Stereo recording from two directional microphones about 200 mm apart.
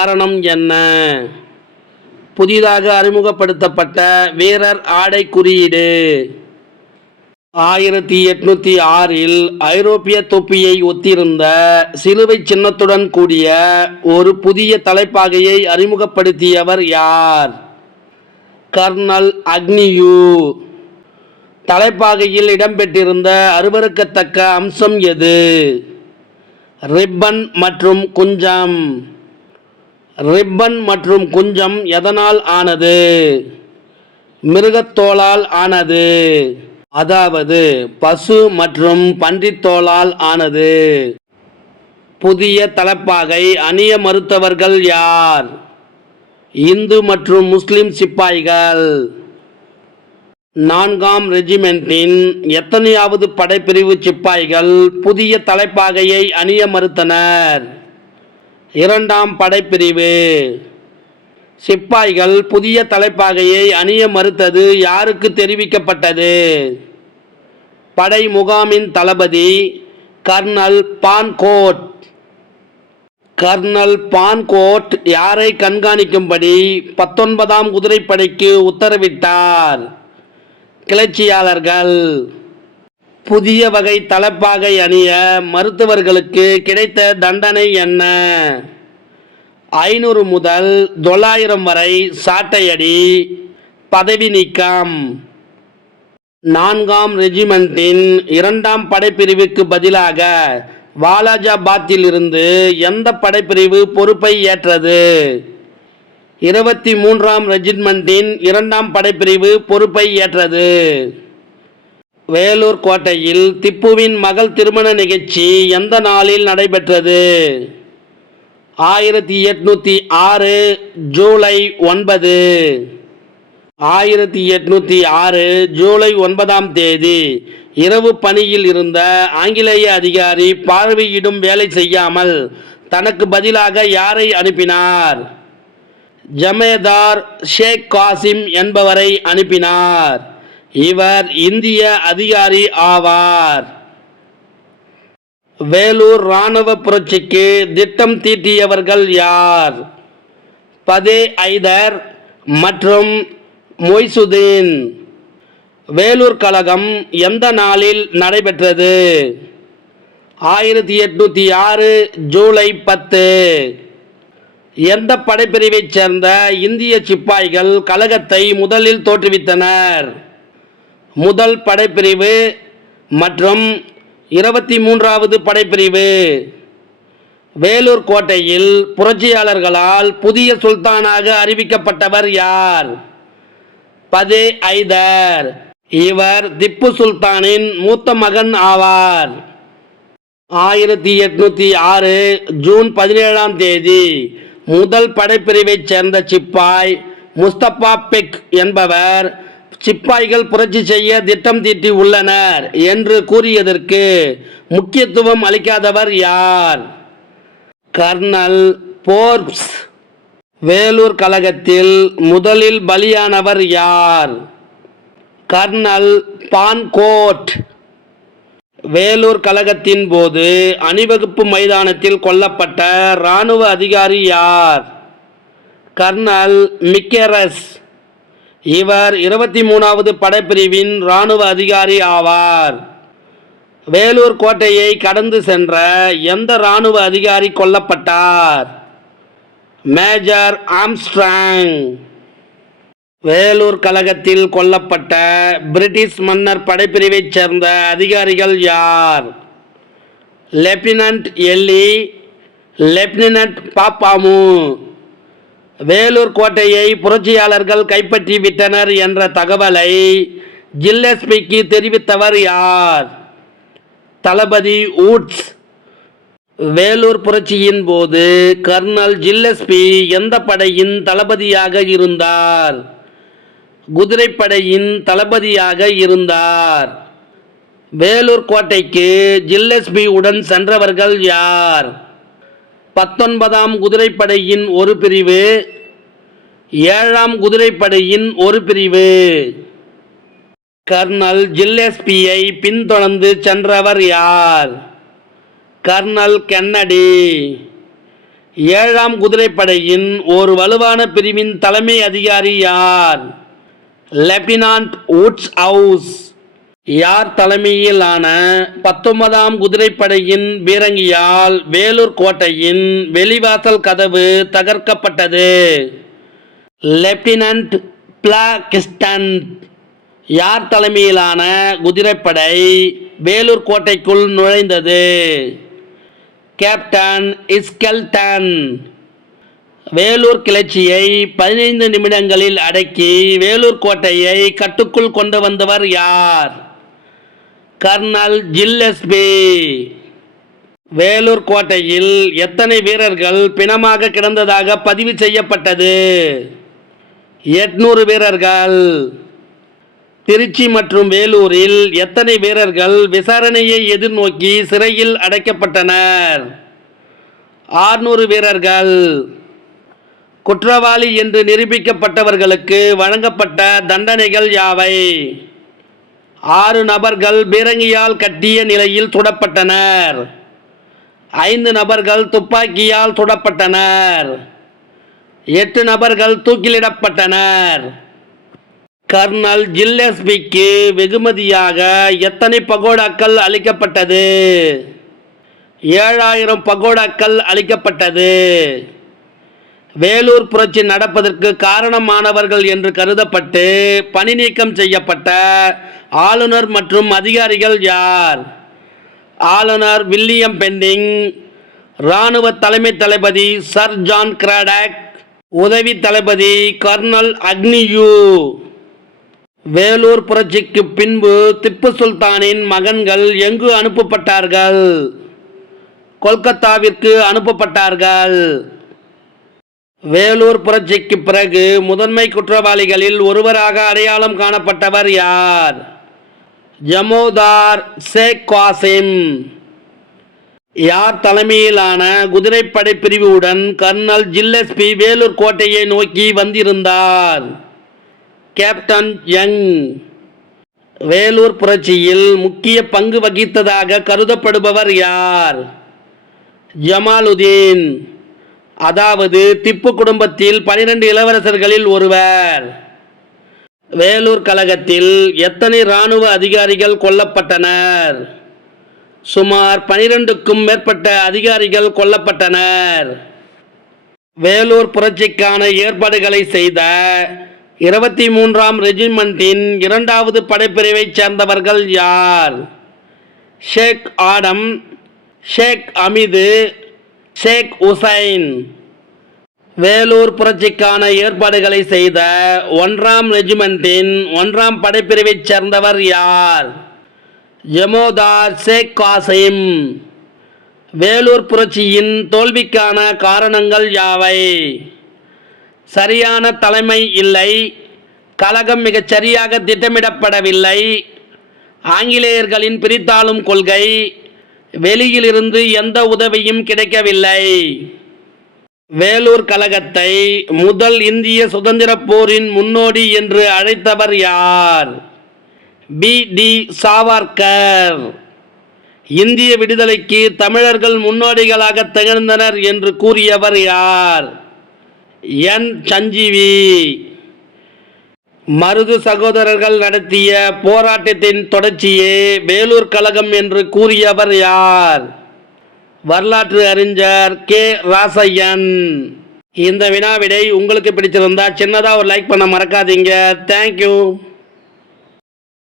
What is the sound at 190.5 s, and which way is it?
A man's voice, 30° left (ahead or behind).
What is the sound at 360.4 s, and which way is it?
A man's voice, 30° left (ahead or behind).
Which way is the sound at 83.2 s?
25° left (ahead or behind).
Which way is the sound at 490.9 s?
35° left (ahead or behind).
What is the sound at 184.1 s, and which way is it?
A man's voice, 30° left (ahead or behind).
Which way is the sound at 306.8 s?
35° left (ahead or behind).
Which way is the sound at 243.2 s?
30° left (ahead or behind).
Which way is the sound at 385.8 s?
30° left (ahead or behind).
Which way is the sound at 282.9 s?
35° left (ahead or behind).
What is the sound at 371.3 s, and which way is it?
A man's voice, 30° left (ahead or behind).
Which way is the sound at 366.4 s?
30° left (ahead or behind).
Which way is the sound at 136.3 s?
30° left (ahead or behind).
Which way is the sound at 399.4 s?
30° left (ahead or behind).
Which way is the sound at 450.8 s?
30° left (ahead or behind).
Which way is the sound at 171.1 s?
25° left (ahead or behind).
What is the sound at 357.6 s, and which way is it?
A man's voice, 30° left (ahead or behind).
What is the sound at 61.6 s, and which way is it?
A man's voice, 25° left (ahead or behind).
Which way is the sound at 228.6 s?
30° left (ahead or behind).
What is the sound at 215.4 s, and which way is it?
Speech, 30° left (ahead or behind).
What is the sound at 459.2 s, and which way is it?
A man's voice, 35° left (ahead or behind).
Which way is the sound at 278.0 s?
35° left (ahead or behind).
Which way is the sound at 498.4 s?
35° left (ahead or behind).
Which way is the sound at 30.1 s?
25° left (ahead or behind).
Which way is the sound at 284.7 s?
30° left (ahead or behind).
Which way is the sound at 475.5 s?
30° left (ahead or behind).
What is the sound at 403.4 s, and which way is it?
A man's voice, 30° left (ahead or behind).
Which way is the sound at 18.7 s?
25° left (ahead or behind).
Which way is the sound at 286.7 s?
35° left (ahead or behind).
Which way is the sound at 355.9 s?
30° left (ahead or behind).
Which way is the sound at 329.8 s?
35° left (ahead or behind).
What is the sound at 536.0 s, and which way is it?
A man's voice, 30° left (ahead or behind).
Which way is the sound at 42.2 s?
30° left (ahead or behind).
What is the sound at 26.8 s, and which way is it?
Speech, 25° left (ahead or behind).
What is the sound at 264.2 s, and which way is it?
A man's voice, 30° left (ahead or behind).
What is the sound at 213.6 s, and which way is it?
Speech, 30° left (ahead or behind).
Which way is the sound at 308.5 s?
35° left (ahead or behind).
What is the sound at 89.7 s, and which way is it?
A man's voice, 25° left (ahead or behind).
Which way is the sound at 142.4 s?
25° left (ahead or behind).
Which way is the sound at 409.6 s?
30° left (ahead or behind).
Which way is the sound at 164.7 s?
25° left (ahead or behind).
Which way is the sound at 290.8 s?
30° left (ahead or behind).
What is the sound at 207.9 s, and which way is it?
A man's voice, 30° left (ahead or behind).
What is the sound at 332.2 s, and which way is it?
A man's voice, 35° left (ahead or behind).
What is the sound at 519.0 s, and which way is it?
A man's voice, 30° left (ahead or behind).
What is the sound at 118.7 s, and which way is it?
A man's voice, 25° left (ahead or behind).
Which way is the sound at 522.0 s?
30° left (ahead or behind).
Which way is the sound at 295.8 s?
30° left (ahead or behind).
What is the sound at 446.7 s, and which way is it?
A man's voice, 30° left (ahead or behind).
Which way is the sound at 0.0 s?
30° left (ahead or behind).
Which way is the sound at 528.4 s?
25° left (ahead or behind).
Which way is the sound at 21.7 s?
25° left (ahead or behind).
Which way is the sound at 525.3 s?
30° left (ahead or behind).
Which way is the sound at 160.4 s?
30° left (ahead or behind).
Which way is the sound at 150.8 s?
30° left (ahead or behind).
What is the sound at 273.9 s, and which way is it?
A man's voice, 35° left (ahead or behind).